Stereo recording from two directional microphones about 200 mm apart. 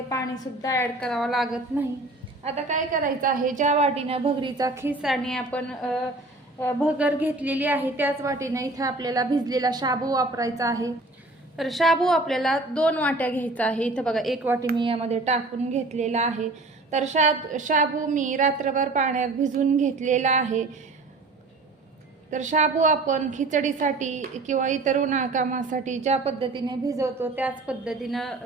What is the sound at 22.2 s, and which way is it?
A woman's voice, 40° right (ahead or behind).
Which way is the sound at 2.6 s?
40° right (ahead or behind).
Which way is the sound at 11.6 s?
Centre (ahead or behind).